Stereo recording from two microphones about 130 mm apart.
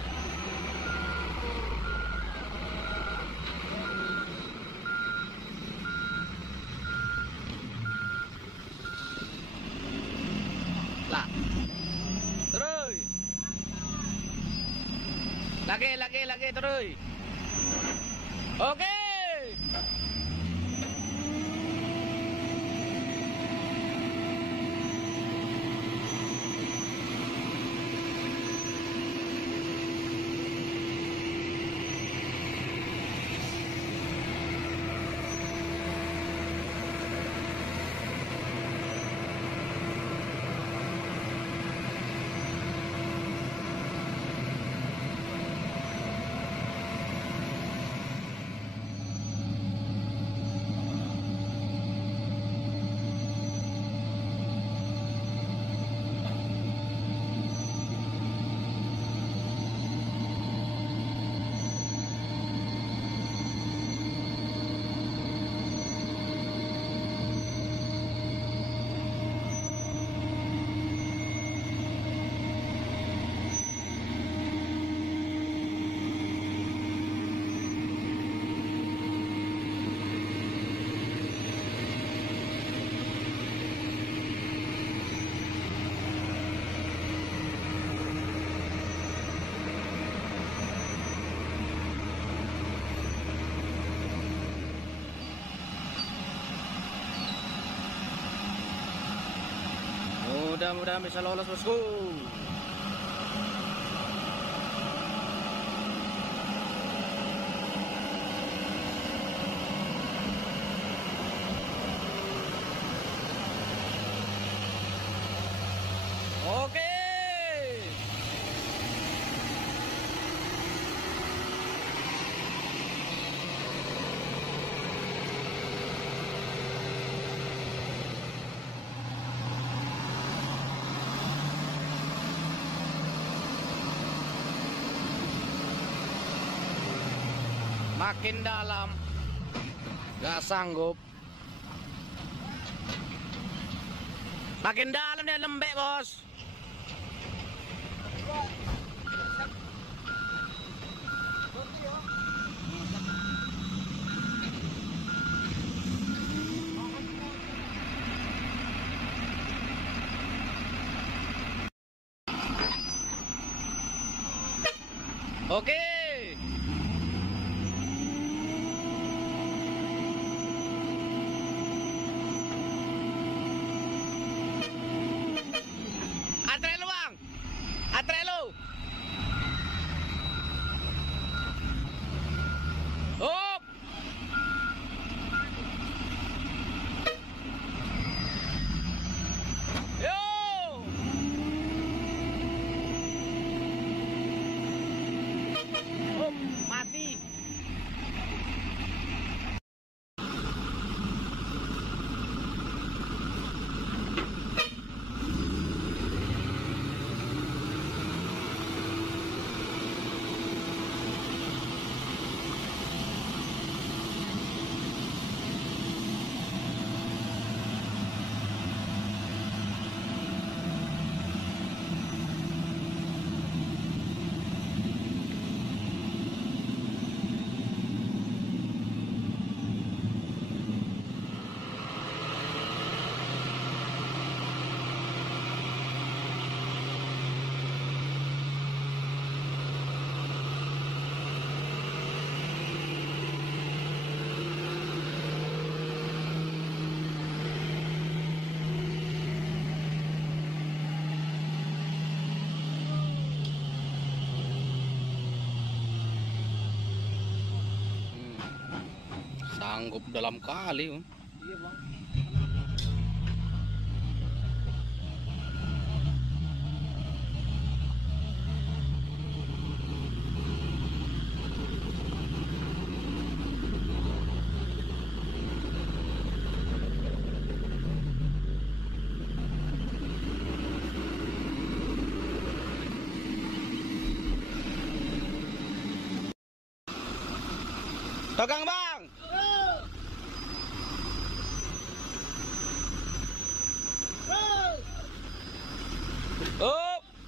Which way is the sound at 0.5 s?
30° left (ahead or behind).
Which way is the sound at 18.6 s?
15° right (ahead or behind).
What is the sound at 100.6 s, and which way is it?
A man's voice, 15° right (ahead or behind).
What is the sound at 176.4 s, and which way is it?
Vehicle, 5° right (ahead or behind).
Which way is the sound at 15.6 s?
10° right (ahead or behind).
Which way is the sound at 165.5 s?
Centre (ahead or behind).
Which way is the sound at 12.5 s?
10° right (ahead or behind).